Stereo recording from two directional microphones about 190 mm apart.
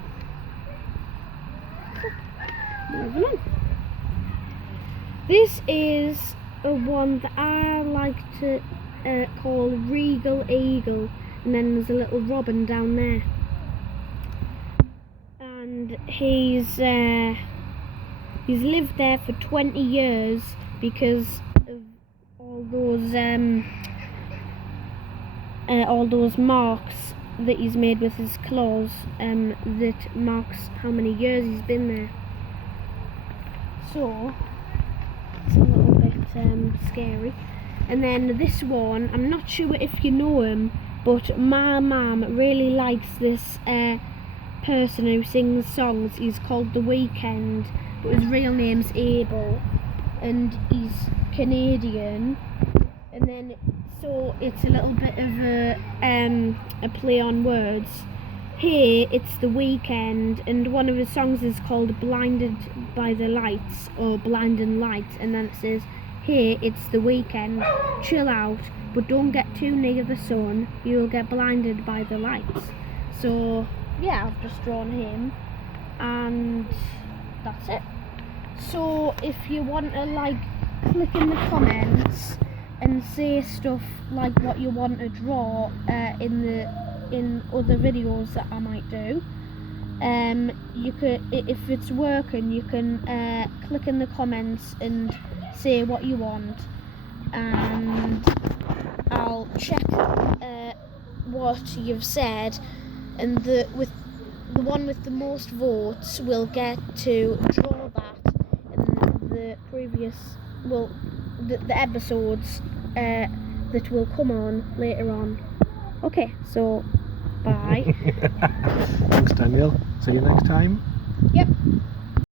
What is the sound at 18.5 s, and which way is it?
Speech, 35° right (ahead or behind).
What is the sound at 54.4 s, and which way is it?
A woman's voice, 50° right (ahead or behind).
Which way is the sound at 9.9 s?
45° right (ahead or behind).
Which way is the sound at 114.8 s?
10° right (ahead or behind).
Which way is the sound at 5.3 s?
40° right (ahead or behind).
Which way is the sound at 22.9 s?
45° right (ahead or behind).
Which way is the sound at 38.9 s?
50° right (ahead or behind).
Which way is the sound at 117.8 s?
20° right (ahead or behind).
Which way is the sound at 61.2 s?
40° right (ahead or behind).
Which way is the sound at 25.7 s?
35° right (ahead or behind).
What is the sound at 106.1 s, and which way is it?
Speech, centre (ahead or behind).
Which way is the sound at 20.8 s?
40° right (ahead or behind).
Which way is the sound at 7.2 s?
40° right (ahead or behind).